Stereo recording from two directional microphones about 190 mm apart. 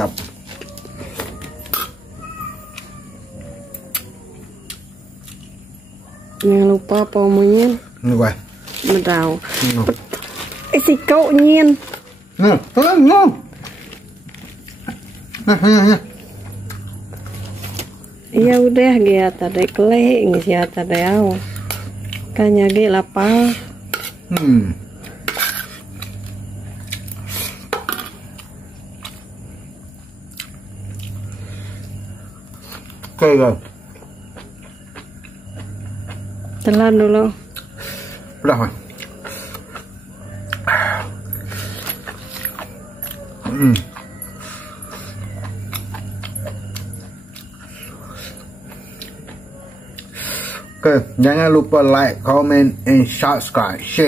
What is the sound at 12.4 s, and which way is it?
Speech, 15° left (ahead or behind).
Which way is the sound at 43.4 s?
10° left (ahead or behind).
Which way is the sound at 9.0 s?
15° right (ahead or behind).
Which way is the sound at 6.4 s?
15° right (ahead or behind).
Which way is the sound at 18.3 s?
10° right (ahead or behind).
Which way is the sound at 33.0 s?
10° left (ahead or behind).